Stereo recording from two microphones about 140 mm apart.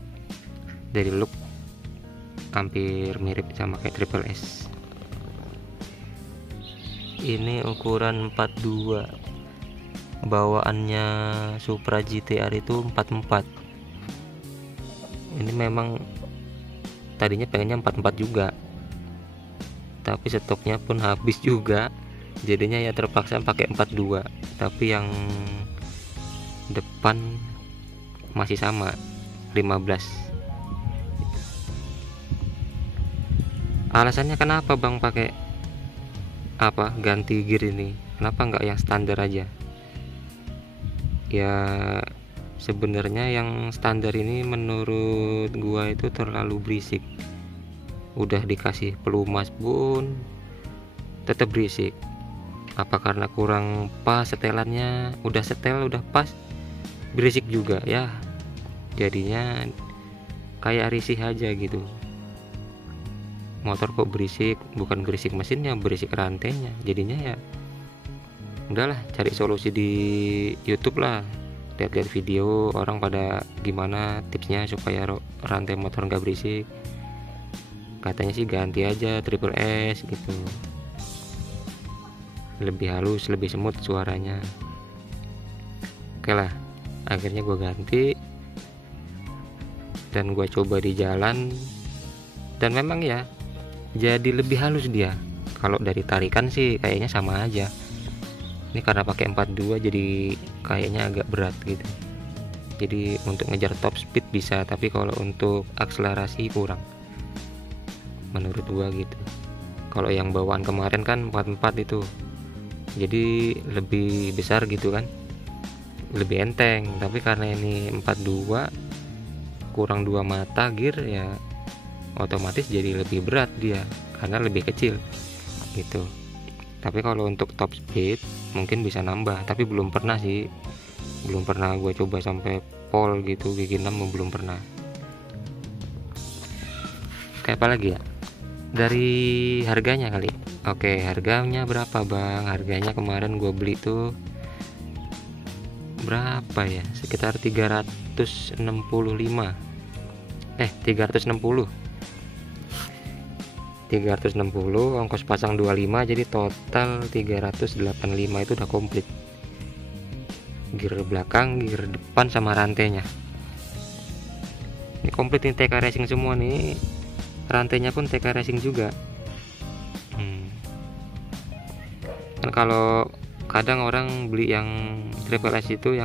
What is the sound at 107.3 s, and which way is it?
Music, centre (ahead or behind).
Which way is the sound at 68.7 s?
5° right (ahead or behind).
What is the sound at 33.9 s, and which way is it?
Speech, centre (ahead or behind).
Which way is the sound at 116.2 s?
Centre (ahead or behind).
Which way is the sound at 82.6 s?
Centre (ahead or behind).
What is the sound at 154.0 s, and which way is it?
Speech, centre (ahead or behind).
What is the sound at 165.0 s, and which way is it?
Speech, centre (ahead or behind).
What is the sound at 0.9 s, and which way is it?
Speech, 10° right (ahead or behind).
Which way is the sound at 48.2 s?
Centre (ahead or behind).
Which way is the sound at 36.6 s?
5° right (ahead or behind).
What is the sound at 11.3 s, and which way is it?
Speech, 20° right (ahead or behind).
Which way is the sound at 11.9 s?
Centre (ahead or behind).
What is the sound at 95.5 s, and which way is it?
Speech, centre (ahead or behind).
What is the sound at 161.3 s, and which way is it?
Speech, centre (ahead or behind).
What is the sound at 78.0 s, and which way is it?
Speech, 5° right (ahead or behind).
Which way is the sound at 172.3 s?
Centre (ahead or behind).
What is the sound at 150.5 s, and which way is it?
Speech, centre (ahead or behind).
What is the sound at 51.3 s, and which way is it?
Speech, centre (ahead or behind).